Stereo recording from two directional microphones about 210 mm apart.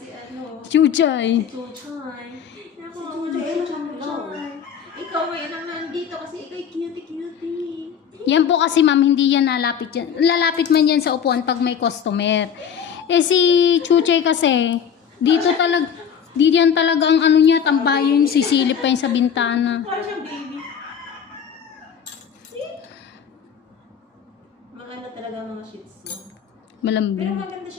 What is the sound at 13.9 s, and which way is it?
A woman's voice, 60° left (ahead or behind).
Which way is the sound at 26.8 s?
60° left (ahead or behind).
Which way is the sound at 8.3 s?
60° left (ahead or behind).